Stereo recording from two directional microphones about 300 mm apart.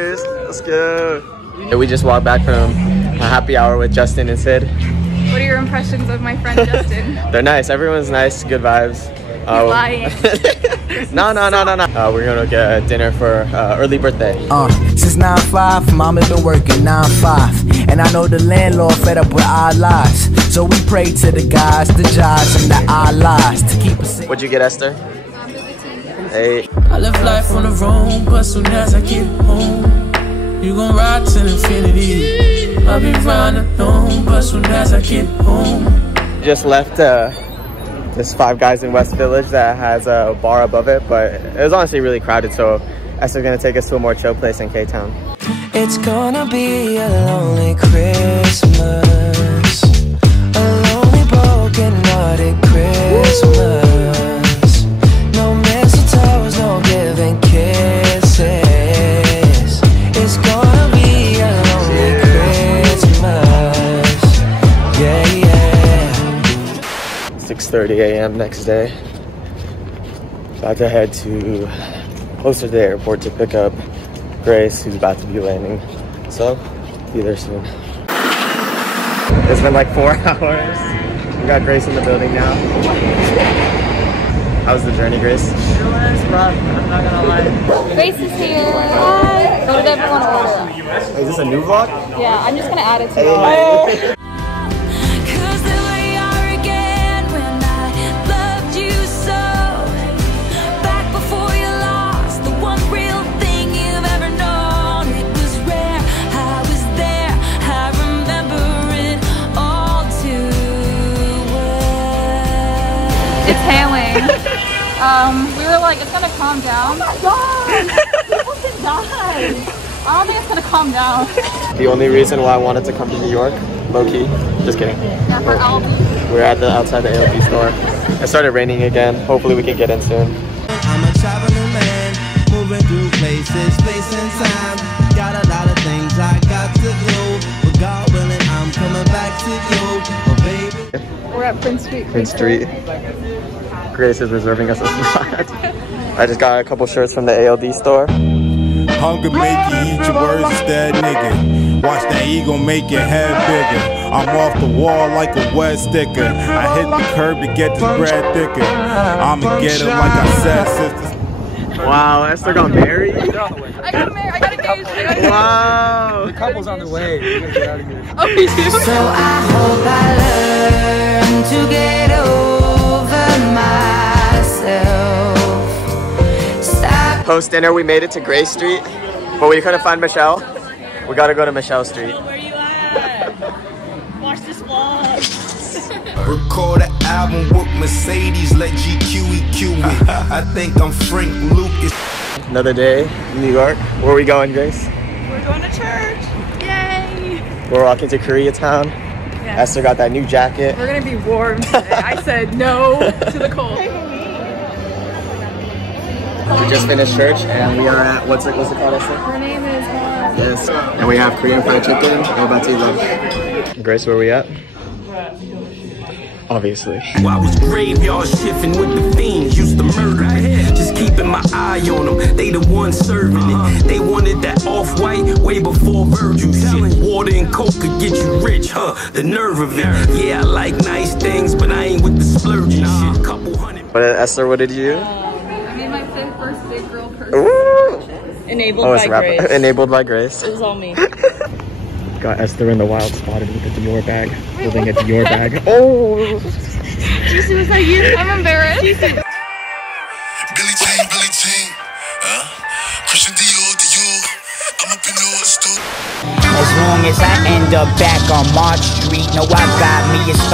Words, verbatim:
Let's go. We just walked back from a happy hour with Justin and Sid. What are your impressions of my friend Justin? They're nice. Everyone's nice. Good vibes. He's uh, lying. no, no, no, no, no. Uh, we're gonna get dinner for uh, early birthday. Uh, since nine five, mama's been working nine five, and I know the landlord fed up with our lives. So we pray to the guys, the jobs, and the our lives to keep us safe. What'd you get, Esther? Hey. I live life on the road, but soon as I get home, you gon' ride to infinity. I'll be riding alone, but soon as I get home. Just left uh, this Five Guys in West Village that has a bar above it, but it was honestly really crowded, so Esther's gonna take us to a more chill place in K-Town. It's gonna be a lonely Christmas, a lonely broken hearted Christmas. No mistletoes, no giving kisses. It's gonna be a lonely Christmas. Yeah, yeah. six thirty a m next day. About to head to closer to the airport to pick up Grace, who's about to be landing. So, be there soon. It's been like four hours. We got Grace in the building now. How's the journey, Grace? It was rough, I'm not gonna lie. Grace is here. Hi. What did everyone order? Is this a new vlog? Yeah, I'm just gonna add it to it. It's hailing. um, we were like, it's gonna calm down. Oh my god! People can die. I don't think it's gonna calm down. The only reason why I wanted to come to New York, low key, just kidding. Yeah, for L B. We're at the outside the L B store. It started raining again. Hopefully we can get in soon. I'm a traveling man, moving through places, space and time. Got a lot of things I got to do. But God willing, I'm coming back to you. But baby. We're at Prince Street. Prince Street. Grace is reserving us a spot. I just got a couple shirts from the A L D store. Hunger make you eat your words, it's that nigga. Watch that ego make your head bigger. I'm off the wall like a wet sticker. I hit the curb to get this bread thicker. I'ma get it like I said, sisters. Wow, Esther got married? I got married, I got engaged. I got wow. The couple's on the way. We're gonna get out of here. Oh, you do? So I hope I learn to get over myself. Stop. Post dinner, we made it to Gray Street, but we couldn't find Michelle. We gotta go to Michelle Street. Where you at? Watch this vlog. Record an album with Mercedes, let G Q E Q it. I think I'm Frank Lucas. Another day in New York. Where are we going, Grace? We're going to church. Yay! We're walking to Koreatown. Yes. Esther got that new jacket. We're gonna be warm today. I said no to the cold. We just finished church and we are at, what's it, what's it called, Esther? Her name is Mom. Yes. And we have Korean fried chicken. We're about to eat lunch. Grace, where are we at? Obviously. Well, I was graveyard shifting with the fiends, used to murder it. Just keeping my eye on them, they the ones serving it. They wanted that off-white way before Virgil shit. Water and coke could get you rich, huh? The nerve of it. Yeah, I like nice things, but I ain't with the splurging shit. Couple hundred. But Esther, what did you do? I made my first big girl person. Ooh. Enabled oh, by Grace. Enabled by Grace. It was all me. Got Esther in the wild spotted with the Dior bag. Wait, holding a Dior bag. Oh! Juicy, was that you? I'm embarrassed. Billie Jean, Billie Jean. Huh? Christian Dior, Dior. I'm up in all the store. As long as I end up back on March Street, no, I got me a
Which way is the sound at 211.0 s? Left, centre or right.
Centre.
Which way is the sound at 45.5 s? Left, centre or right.
Centre.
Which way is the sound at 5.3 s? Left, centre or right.
Centre.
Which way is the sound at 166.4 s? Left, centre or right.
Centre.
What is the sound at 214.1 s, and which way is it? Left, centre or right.
Speech, centre.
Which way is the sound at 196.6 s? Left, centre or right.
Centre.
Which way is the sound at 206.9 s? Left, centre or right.
Right.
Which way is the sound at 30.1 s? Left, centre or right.
Centre.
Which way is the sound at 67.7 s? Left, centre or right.
Centre.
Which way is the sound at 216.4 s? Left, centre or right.
Centre.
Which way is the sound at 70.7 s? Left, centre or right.
Centre.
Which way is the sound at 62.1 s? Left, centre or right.
Centre.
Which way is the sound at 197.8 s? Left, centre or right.
Centre.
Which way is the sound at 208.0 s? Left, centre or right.
Centre.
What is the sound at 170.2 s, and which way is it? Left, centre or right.
Music, centre.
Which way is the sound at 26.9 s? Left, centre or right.
Centre.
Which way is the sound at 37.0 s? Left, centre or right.
Centre.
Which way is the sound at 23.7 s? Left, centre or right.
Centre.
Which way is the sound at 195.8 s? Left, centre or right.
Centre.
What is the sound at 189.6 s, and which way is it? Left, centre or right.
Speech, centre.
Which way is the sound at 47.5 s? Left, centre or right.
Centre.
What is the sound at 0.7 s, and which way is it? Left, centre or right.
Speech, centre.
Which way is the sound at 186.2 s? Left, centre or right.
Centre.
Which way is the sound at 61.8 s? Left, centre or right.
Centre.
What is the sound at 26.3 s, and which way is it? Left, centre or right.
Speech, centre.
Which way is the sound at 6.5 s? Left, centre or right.
Centre.